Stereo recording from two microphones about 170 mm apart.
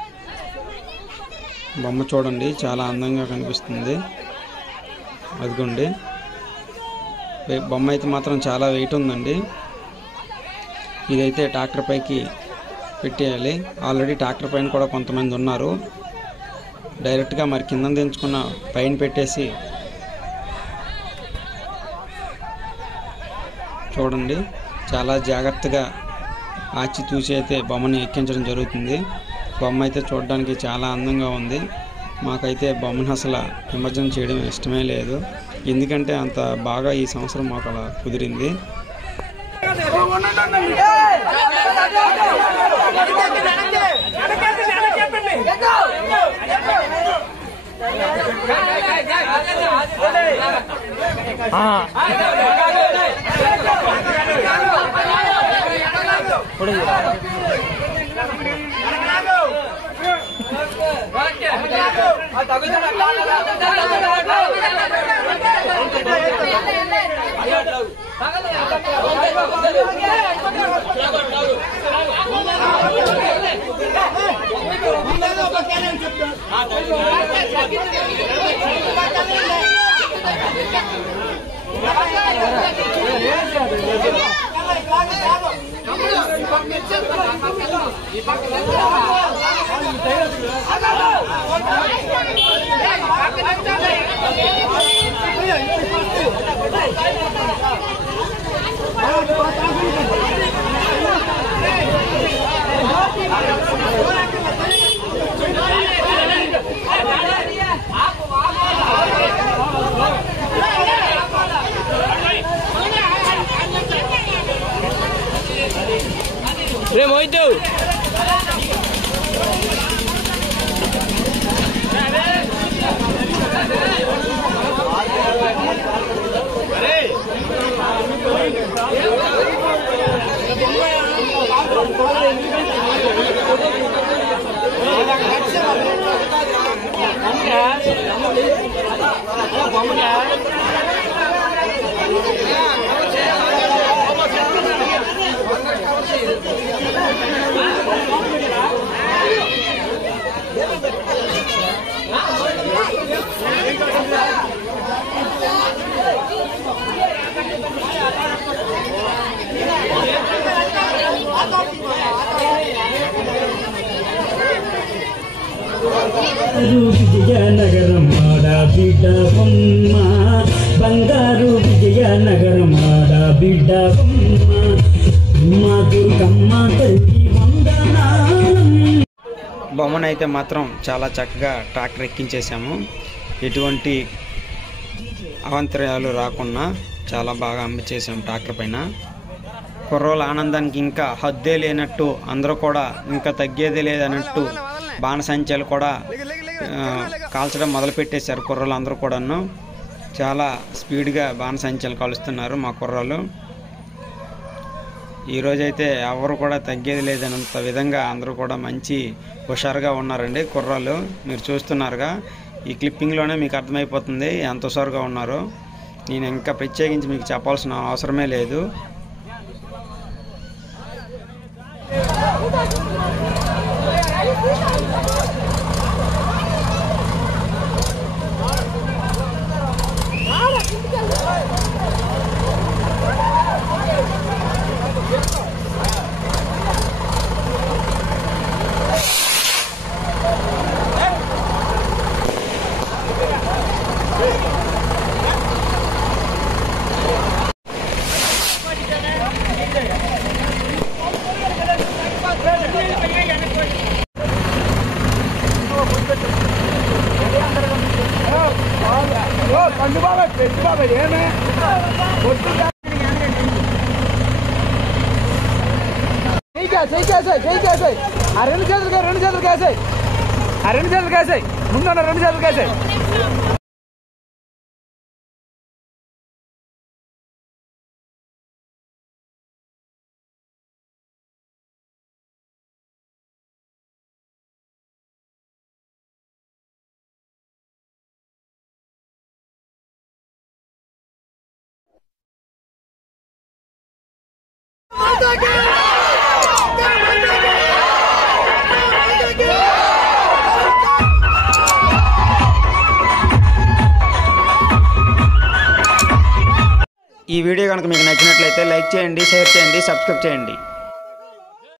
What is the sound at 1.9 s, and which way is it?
A man's voice, centre (ahead or behind).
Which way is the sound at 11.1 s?
Centre (ahead or behind).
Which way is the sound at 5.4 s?
Centre (ahead or behind).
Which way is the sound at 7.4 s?
Centre (ahead or behind).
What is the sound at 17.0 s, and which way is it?
A man's voice, centre (ahead or behind).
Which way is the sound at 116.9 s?
40° left (ahead or behind).